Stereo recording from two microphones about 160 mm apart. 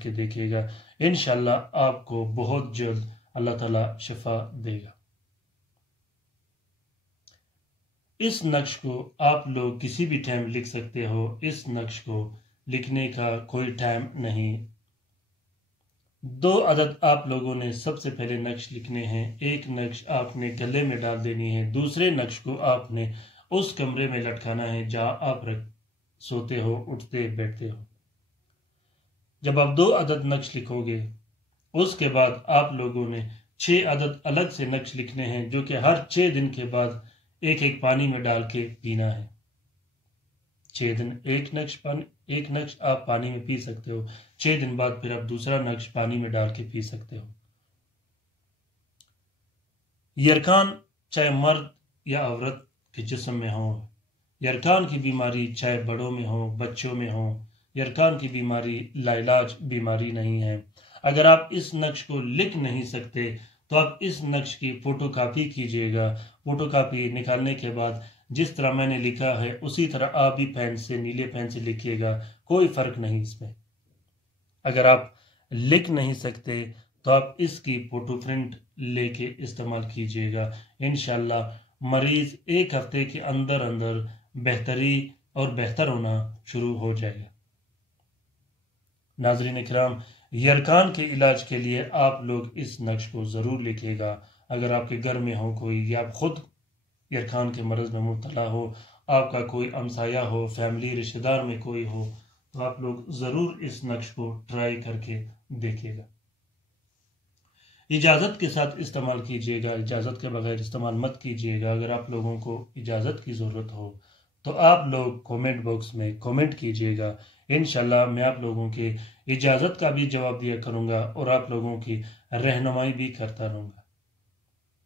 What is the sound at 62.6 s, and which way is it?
Speech, 40° left (ahead or behind).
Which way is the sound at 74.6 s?
35° left (ahead or behind).